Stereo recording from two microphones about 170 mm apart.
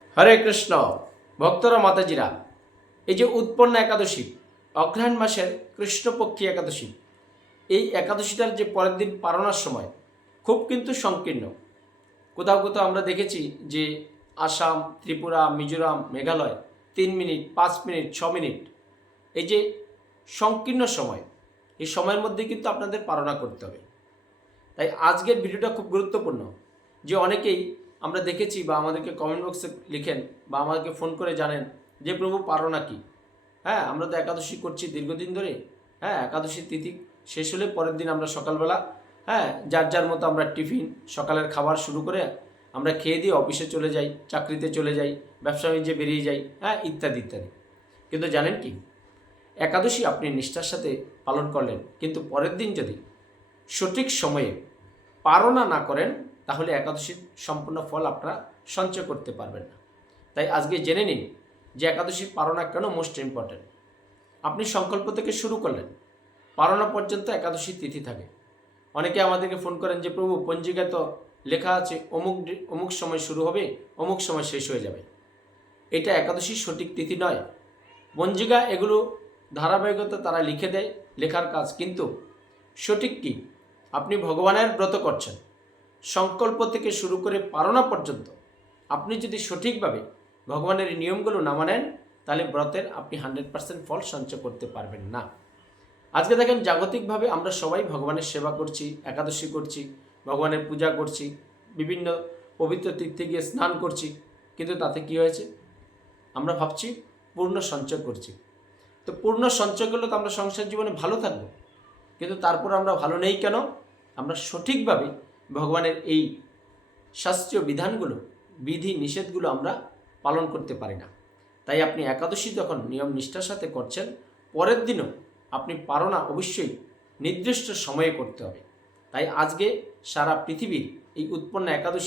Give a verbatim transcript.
হরে কৃষ্ণ ভক্তরা মাতাজিরা, এই যে উৎপন্ন একাদশী, অগ্রহায়ণ মাসের কৃষ্ণপক্ষী একাদশী, এই একাদশীটার যে পরের দিন পালনার সময় খুব কিন্তু সংকীর্ণ। কোথাও কোথাও আমরা দেখেছি যে আসাম, ত্রিপুরা, মিজোরাম, মেঘালয় তিন মিনিট, পাঁচ মিনিট, ছ মিনিট, এই যে সংকীর্ণ সময়, এই সময়ের মধ্যে কিন্তু আপনাদের পালনা করতে হবে। তাই আজকের ভিডিওটা খুব গুরুত্বপূর্ণ। যে অনেকেই আমরা দেখেছি বা আমাদেরকে কমেন্ট বক্সে লিখেন বা আমাদেরকে ফোন করে জানেন যে প্রভু পালনা কি। হ্যাঁ, আমরা তো একাদশী করছি দীর্ঘদিন ধরে। হ্যাঁ, একাদশী তিথি শেষ হলে পরের দিন আমরা সকালবেলা হ্যাঁ যার যার মতো আমরা টিফিন, সকালের খাবার শুরু করে আমরা খেয়ে দিয়ে অফিসে চলে যাই, চাকরিতে চলে যাই, ব্যবসা বাণিজ্যে বেরিয়ে যাই, হ্যাঁ ইত্যাদি ইত্যাদি। কিন্তু জানেন কি, একাদশী আপনি নিষ্ঠার সাথে পালন করলেন, কিন্তু পরের দিন যদি সঠিক সময়ে পালনা না করেন তাহলে একাদশীর সম্পূর্ণ ফল আপনারা সঞ্চয় করতে পারবেন না। তাই আজকে জেনে নিন যে একাদশীর পালনা কেন মোস্ট ইম্পর্টেন্ট। আপনি সংকল্প থেকে শুরু করলেন, পালনা পর্যন্ত একাদশী তিথি থাকে। অনেকে আমাদেরকে ফোন করেন যে প্রভু পঞ্জিকায় তো লেখা আছে অমুক অমুক সময় শুরু হবে, অমুক সময় শেষ হয়ে যাবে। এটা একাদশীর সঠিক তিথি নয়। পঞ্জিকা এগুলো ধারাবাহিকতা তারা লিখে দেয়, লেখার কাজ, কিন্তু সঠিক কি? আপনি ভগবানের ব্রত করছেন, সংকল্প থেকে শুরু করে পালনা পর্যন্ত আপনি যদি সঠিকভাবে ভগবানের নিয়মগুলো না মানেন তাহলে ব্রতের আপনি হান্ড্রেড পার্সেন্ট ফল সঞ্চয় করতে পারবেন না। আজকে দেখেন জাগতিকভাবে আমরা সবাই ভগবানের সেবা করছি, একাদশী করছি, ভগবানের পূজা করছি, বিভিন্ন পবিত্র তীর্থে গিয়ে স্নান করছি, কিন্তু তাতে কি হয়েছে? আমরা ভাবছি পূর্ণ সঞ্চয় করছি। তো পূর্ণ সঞ্চয় করলে তো আমরা সংসার জীবনে ভালো থাকবো, কিন্তু তারপর আমরা ভালো নেই কেন? আমরা সঠিকভাবে ভগবানের এই শাস্ত্রীয় বিধানগুলো, বিধি নিষেধগুলো আমরা পালন করতে পারি না। তাই আপনি একাদশী যখন নিয়ম নিষ্ঠার সাথে করছেন, পরের দিনও আপনি পালনা অবশ্যই নির্দিষ্ট সময়ে করতে হবে। তাই আজকে সারা পৃথিবীর এই উৎপন্ন একাদশী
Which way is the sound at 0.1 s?
Centre (ahead or behind).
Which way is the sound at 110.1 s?
Centre (ahead or behind).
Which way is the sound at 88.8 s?
Centre (ahead or behind).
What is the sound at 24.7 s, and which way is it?
A man's voice, centre (ahead or behind).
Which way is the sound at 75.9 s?
Centre (ahead or behind).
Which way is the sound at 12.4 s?
Centre (ahead or behind).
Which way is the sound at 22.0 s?
Centre (ahead or behind).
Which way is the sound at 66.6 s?
Centre (ahead or behind).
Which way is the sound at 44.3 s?
Centre (ahead or behind).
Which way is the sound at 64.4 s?
Centre (ahead or behind).